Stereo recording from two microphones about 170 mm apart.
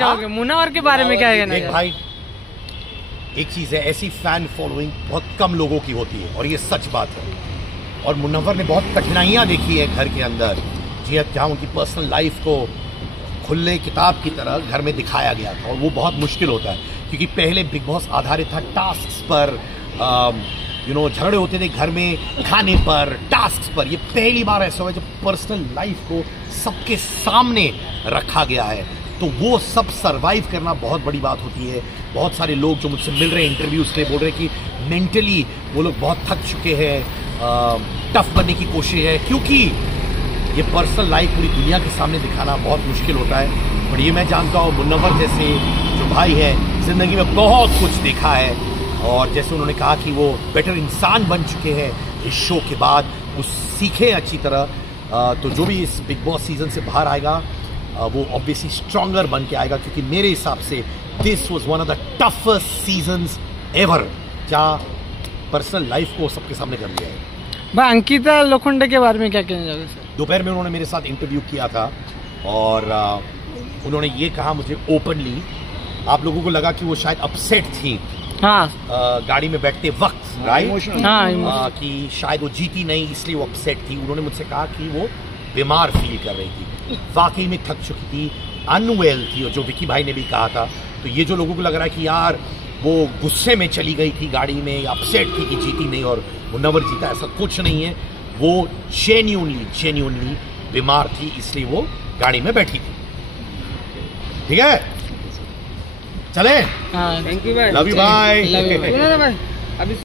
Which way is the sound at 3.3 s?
20° right (ahead or behind).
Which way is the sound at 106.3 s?
20° right (ahead or behind).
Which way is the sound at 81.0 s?
10° right (ahead or behind).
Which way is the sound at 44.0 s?
15° right (ahead or behind).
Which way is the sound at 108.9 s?
50° left (ahead or behind).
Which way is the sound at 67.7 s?
5° right (ahead or behind).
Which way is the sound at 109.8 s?
65° left (ahead or behind).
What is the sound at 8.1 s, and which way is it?
Speech, 20° right (ahead or behind).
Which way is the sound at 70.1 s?
20° right (ahead or behind).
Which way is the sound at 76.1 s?
20° right (ahead or behind).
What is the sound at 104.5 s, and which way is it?
Speech, 20° right (ahead or behind).